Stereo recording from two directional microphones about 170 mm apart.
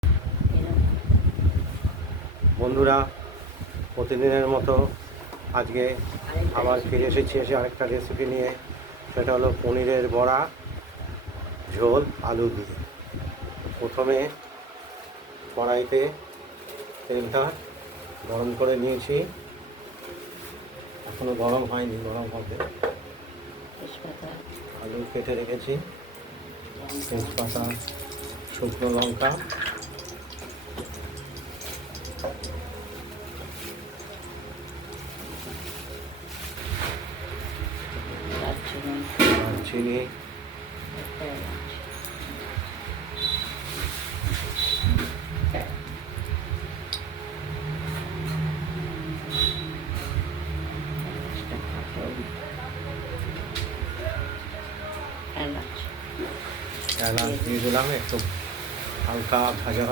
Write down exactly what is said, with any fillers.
বন্ধুরা, প্রতিদিনের মতো আজকে আবার ফিরে এসেছি এসে আরেকটা রেসিপি নিয়ে। সেটা হলো পনিরের বড়া ঝোল আলু দিয়ে। প্রথমে কড়াইতে তেলটা গরম করে নিয়েছি, এখনও গরম হয়নি, গরম হবে। আলু কেটে রেখেছি, তেজপাতা, শুকনো লঙ্কা, দারচিনি, এলাচ দিয়ে দিলাম, একটু হালকা ভাজা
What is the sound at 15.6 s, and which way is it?
Speech, 25° right (ahead or behind).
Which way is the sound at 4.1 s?
15° right (ahead or behind).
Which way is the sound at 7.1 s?
15° right (ahead or behind).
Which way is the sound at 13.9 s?
15° right (ahead or behind).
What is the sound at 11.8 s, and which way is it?
Speech, 20° right (ahead or behind).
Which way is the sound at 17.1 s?
25° right (ahead or behind).